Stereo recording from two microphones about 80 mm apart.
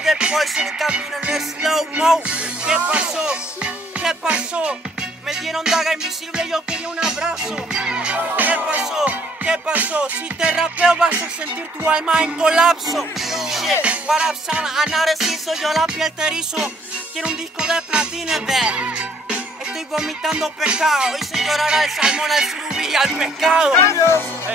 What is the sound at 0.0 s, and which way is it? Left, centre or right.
Music, centre.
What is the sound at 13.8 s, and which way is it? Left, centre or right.
Music, centre.